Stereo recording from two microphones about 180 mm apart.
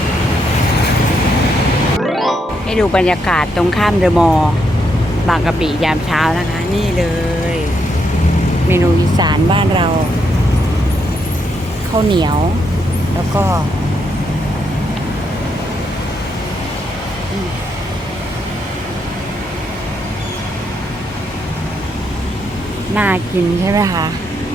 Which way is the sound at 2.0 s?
Centre (ahead or behind).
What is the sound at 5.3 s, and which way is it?
Speech, centre (ahead or behind).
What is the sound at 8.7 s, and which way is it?
Speech, 25° right (ahead or behind).